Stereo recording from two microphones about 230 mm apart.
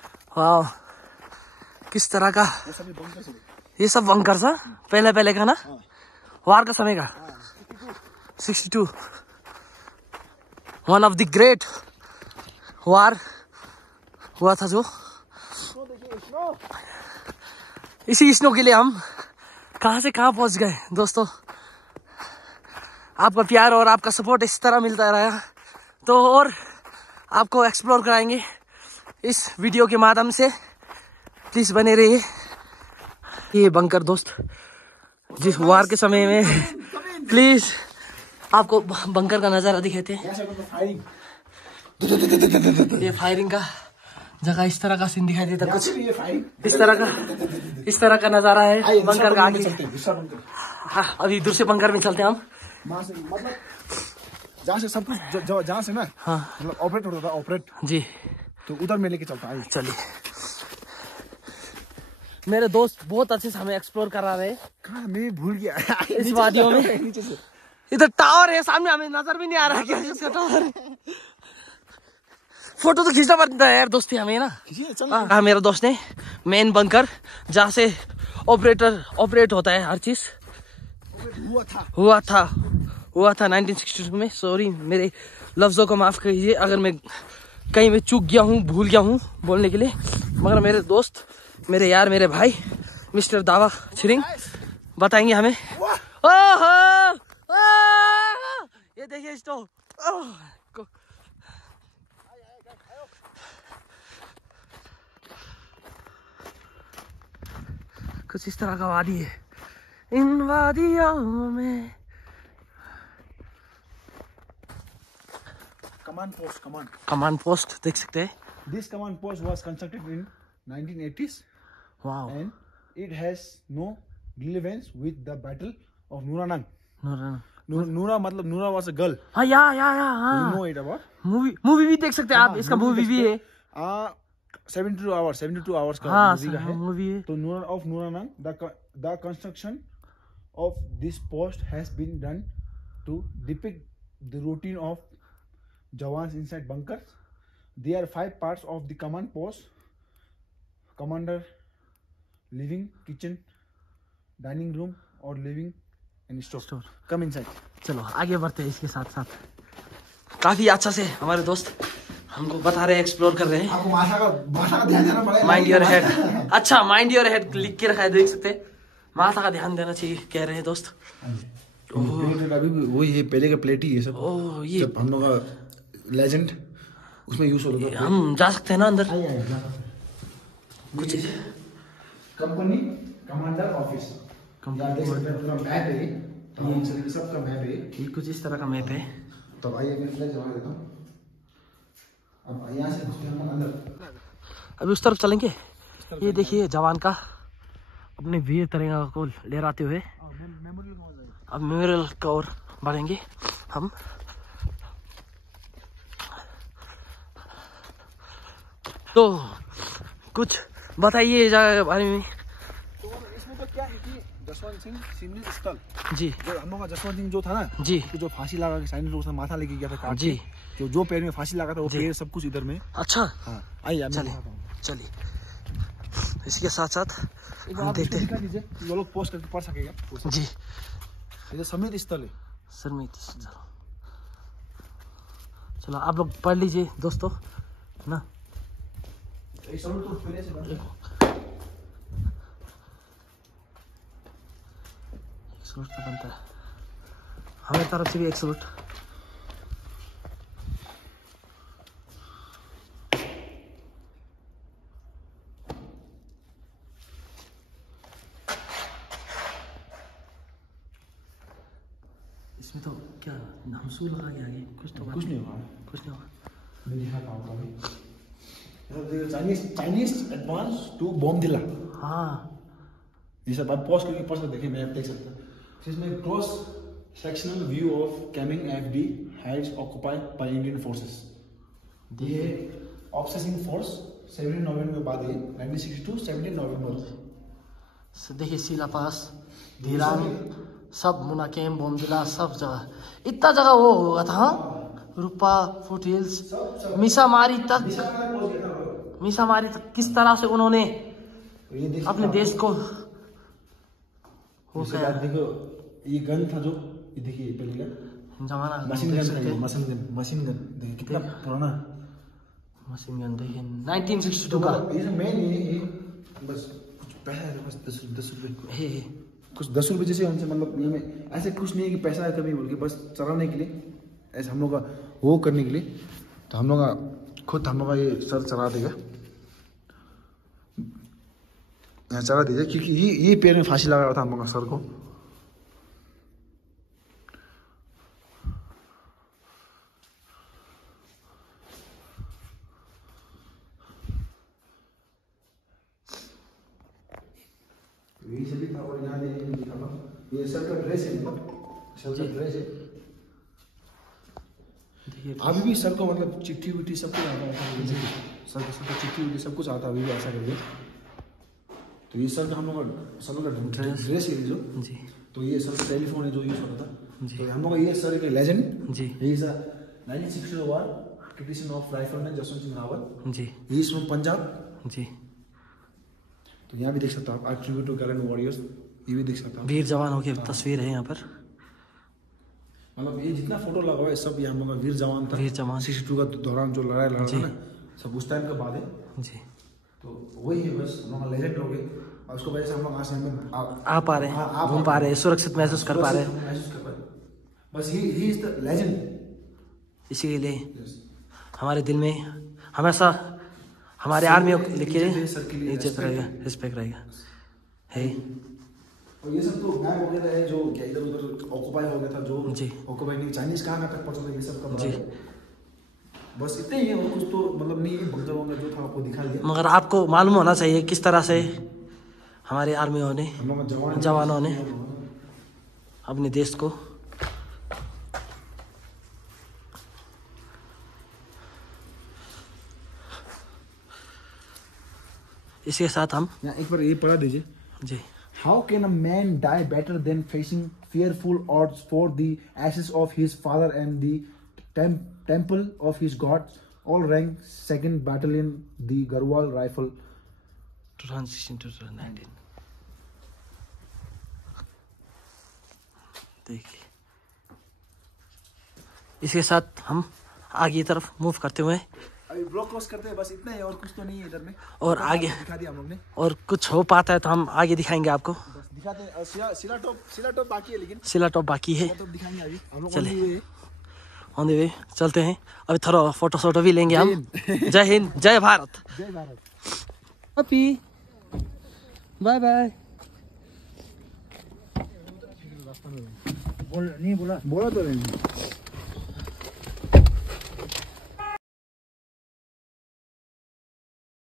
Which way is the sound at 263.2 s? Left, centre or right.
Centre.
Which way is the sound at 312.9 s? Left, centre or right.
Centre.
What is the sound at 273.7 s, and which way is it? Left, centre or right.
A man's voice, centre.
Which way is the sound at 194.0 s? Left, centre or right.
Centre.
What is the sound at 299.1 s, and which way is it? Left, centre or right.
A woman's voice, centre.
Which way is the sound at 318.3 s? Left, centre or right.
Centre.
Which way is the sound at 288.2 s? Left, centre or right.
Centre.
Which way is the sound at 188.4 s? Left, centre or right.
Centre.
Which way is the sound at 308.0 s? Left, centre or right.
Centre.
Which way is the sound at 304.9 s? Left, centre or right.
Centre.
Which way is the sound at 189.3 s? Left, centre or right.
Centre.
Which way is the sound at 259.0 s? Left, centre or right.
Centre.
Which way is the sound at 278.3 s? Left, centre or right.
Right.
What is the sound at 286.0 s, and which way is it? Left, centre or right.
Speech, right.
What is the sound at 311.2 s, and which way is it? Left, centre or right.
Speech, centre.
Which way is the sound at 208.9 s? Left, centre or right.
Centre.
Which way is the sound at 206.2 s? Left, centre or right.
Centre.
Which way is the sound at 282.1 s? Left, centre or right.
Centre.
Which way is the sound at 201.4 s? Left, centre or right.
Centre.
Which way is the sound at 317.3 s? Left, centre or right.
Right.